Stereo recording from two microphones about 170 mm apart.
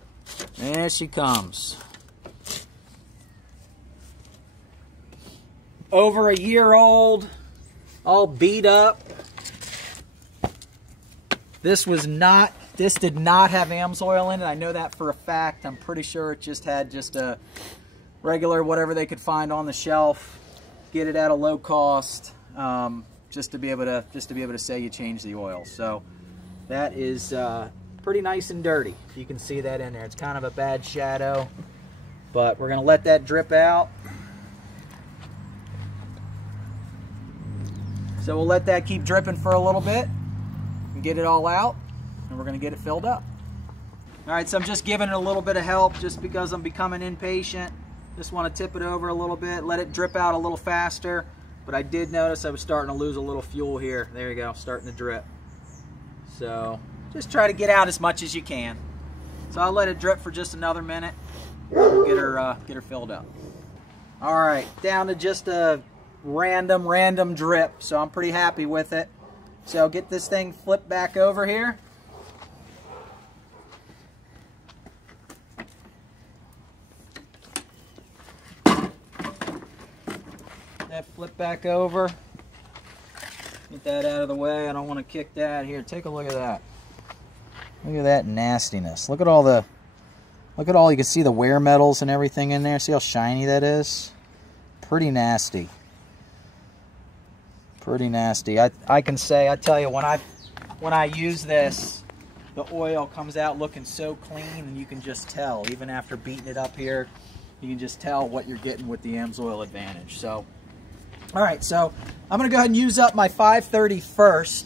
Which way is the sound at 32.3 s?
50° right (ahead or behind).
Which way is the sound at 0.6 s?
15° left (ahead or behind).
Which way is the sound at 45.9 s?
5° left (ahead or behind).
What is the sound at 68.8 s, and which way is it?
Speech, 15° right (ahead or behind).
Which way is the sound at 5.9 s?
45° right (ahead or behind).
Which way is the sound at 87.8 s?
15° left (ahead or behind).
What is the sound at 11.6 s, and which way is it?
Speech, 65° right (ahead or behind).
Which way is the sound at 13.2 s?
15° right (ahead or behind).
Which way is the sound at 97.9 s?
20° left (ahead or behind).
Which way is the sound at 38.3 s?
Centre (ahead or behind).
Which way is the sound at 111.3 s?
20° right (ahead or behind).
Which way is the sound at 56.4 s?
5° left (ahead or behind).